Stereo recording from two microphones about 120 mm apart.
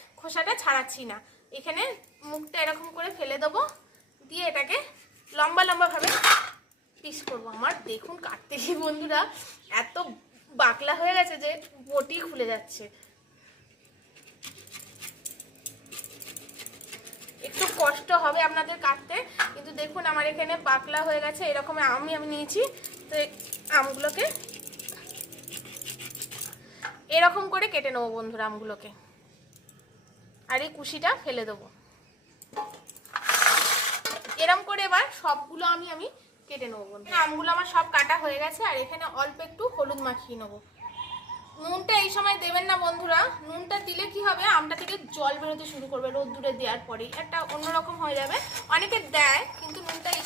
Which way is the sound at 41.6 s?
45° left (ahead or behind).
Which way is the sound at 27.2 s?
5° left (ahead or behind).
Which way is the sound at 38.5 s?
30° left (ahead or behind).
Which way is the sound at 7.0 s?
15° left (ahead or behind).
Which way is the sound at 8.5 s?
20° left (ahead or behind).